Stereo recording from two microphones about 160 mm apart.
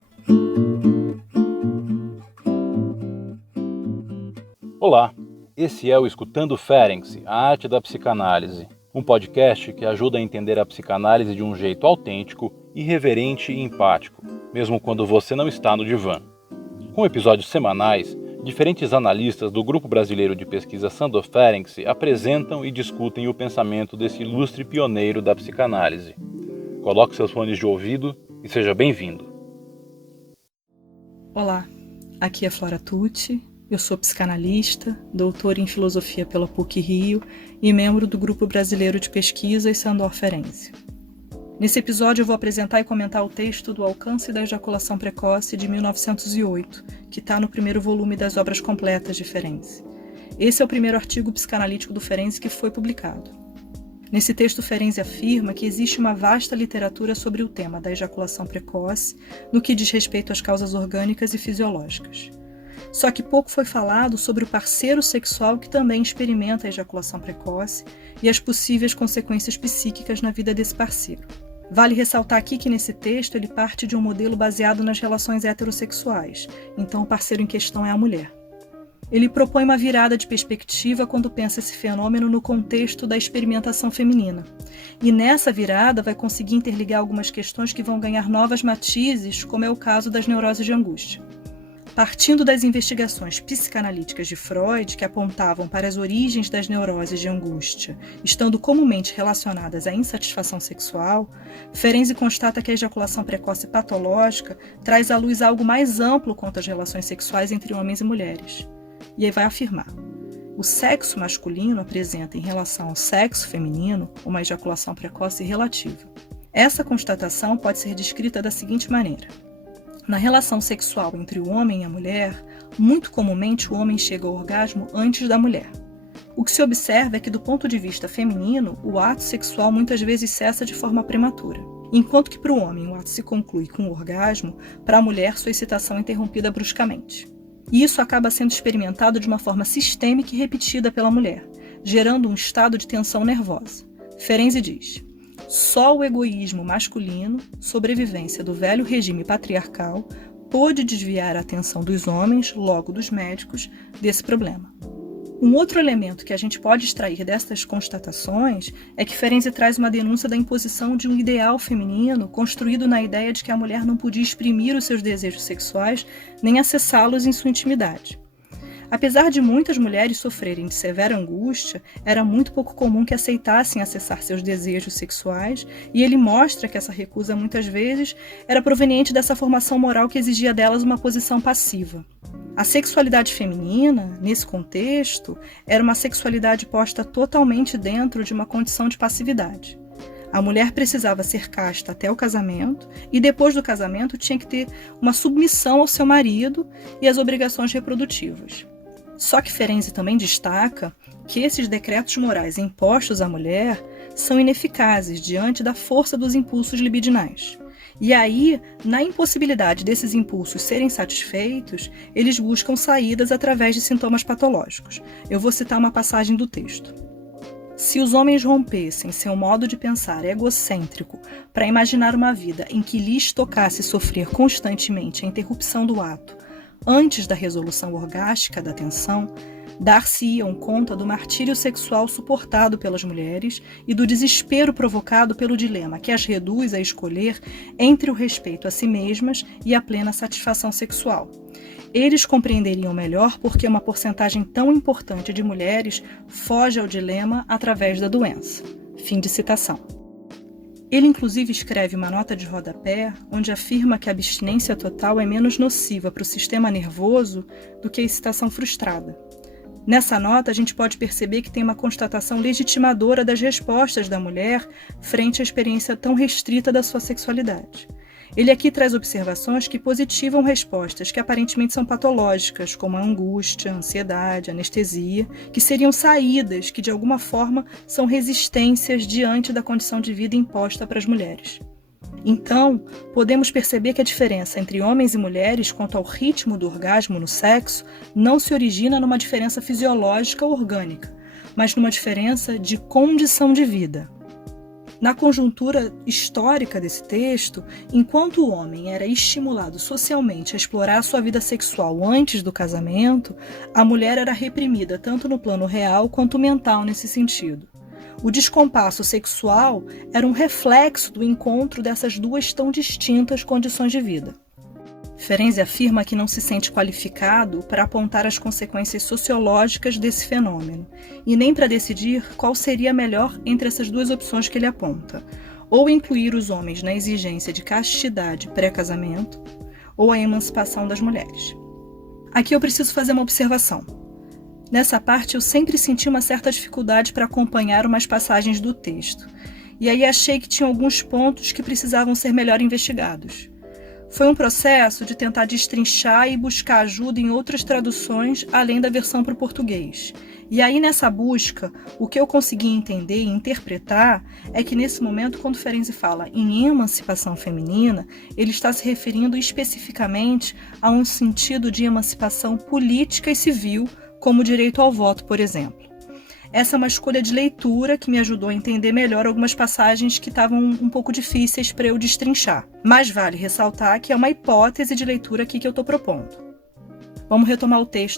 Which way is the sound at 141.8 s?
70° left (ahead or behind).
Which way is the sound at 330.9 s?
65° left (ahead or behind).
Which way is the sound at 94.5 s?
70° left (ahead or behind).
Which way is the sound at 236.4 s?
65° left (ahead or behind).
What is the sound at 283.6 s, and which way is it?
Speech, 70° left (ahead or behind).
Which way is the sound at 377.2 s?
70° left (ahead or behind).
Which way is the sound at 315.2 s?
65° left (ahead or behind).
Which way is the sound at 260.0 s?
75° left (ahead or behind).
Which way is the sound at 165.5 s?
65° left (ahead or behind).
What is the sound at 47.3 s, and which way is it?
Speech, 70° left (ahead or behind).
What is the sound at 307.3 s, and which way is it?
Speech, 70° left (ahead or behind).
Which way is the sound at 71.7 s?
70° left (ahead or behind).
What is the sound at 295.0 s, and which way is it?
Speech, 75° left (ahead or behind).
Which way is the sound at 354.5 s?
70° left (ahead or behind).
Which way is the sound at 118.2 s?
65° left (ahead or behind).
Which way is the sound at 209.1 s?
65° left (ahead or behind).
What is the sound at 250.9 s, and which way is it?
Speech, 75° left (ahead or behind).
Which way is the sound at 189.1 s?
65° left (ahead or behind).